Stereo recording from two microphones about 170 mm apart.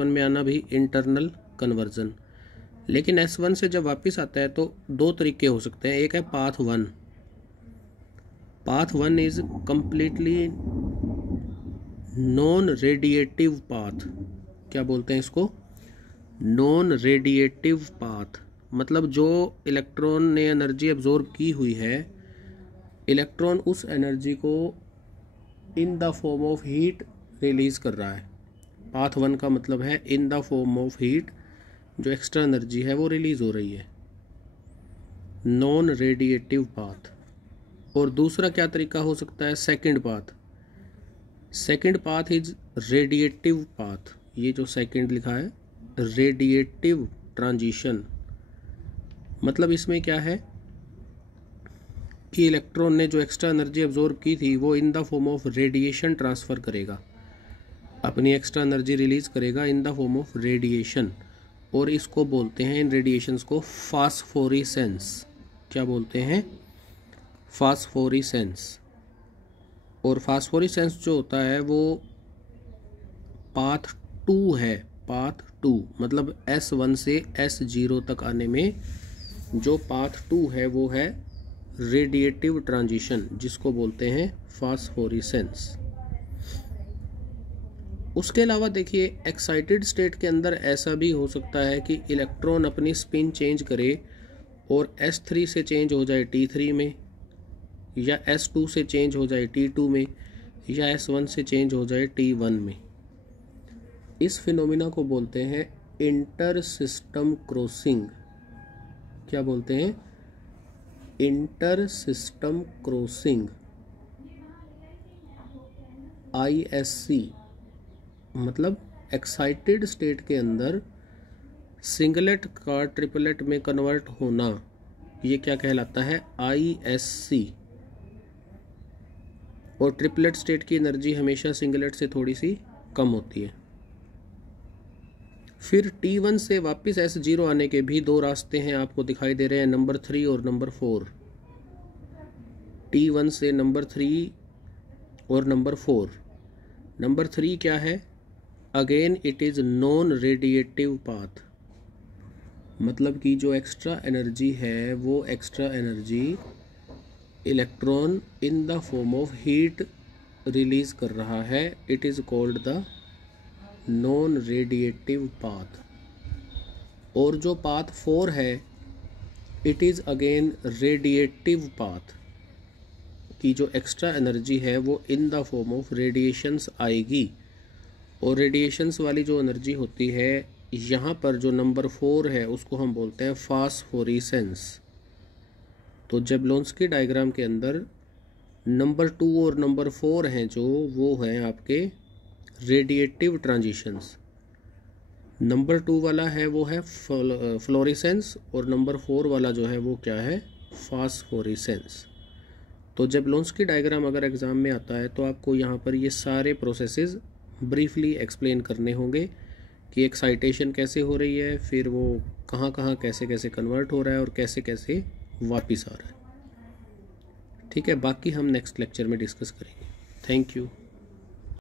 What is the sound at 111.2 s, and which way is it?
Speech, 25° left (ahead or behind).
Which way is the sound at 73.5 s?
25° left (ahead or behind).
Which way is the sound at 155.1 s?
20° left (ahead or behind).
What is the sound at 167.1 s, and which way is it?
Speech, 20° left (ahead or behind).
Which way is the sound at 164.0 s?
25° left (ahead or behind).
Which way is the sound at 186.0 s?
25° left (ahead or behind).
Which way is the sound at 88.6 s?
25° left (ahead or behind).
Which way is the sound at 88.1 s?
25° left (ahead or behind).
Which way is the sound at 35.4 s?
25° left (ahead or behind).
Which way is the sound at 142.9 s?
25° left (ahead or behind).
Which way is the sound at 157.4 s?
20° left (ahead or behind).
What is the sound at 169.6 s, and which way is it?
Speech, 25° left (ahead or behind).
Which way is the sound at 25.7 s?
15° left (ahead or behind).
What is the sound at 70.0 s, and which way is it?
Speech, 25° left (ahead or behind).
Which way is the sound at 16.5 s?
25° left (ahead or behind).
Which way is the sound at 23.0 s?
20° left (ahead or behind).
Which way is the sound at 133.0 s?
25° left (ahead or behind).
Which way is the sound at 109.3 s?
25° left (ahead or behind).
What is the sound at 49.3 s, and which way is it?
Speech, 25° left (ahead or behind).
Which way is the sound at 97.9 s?
25° left (ahead or behind).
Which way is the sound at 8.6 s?
25° left (ahead or behind).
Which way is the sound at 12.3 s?
25° left (ahead or behind).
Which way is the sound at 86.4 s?
20° left (ahead or behind).